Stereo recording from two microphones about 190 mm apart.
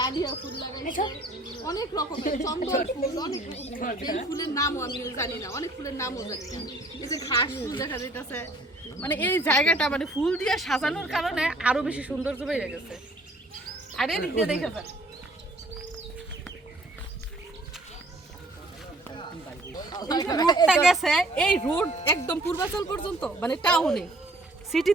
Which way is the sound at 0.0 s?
20° left (ahead or behind).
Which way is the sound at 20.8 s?
Centre (ahead or behind).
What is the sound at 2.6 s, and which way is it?
Speech, 35° left (ahead or behind).